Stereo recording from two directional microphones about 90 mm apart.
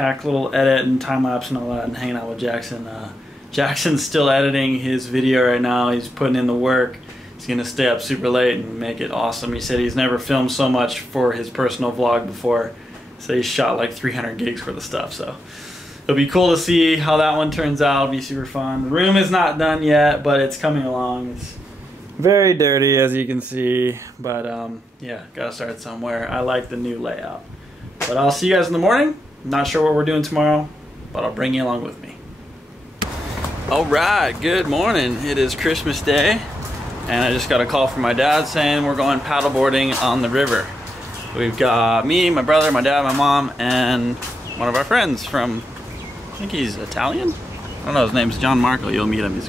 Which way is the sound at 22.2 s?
35° right (ahead or behind).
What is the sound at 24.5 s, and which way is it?
Speech, 5° right (ahead or behind).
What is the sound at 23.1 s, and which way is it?
Speech, 20° right (ahead or behind).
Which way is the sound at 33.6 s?
Centre (ahead or behind).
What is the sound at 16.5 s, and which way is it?
Speech, centre (ahead or behind).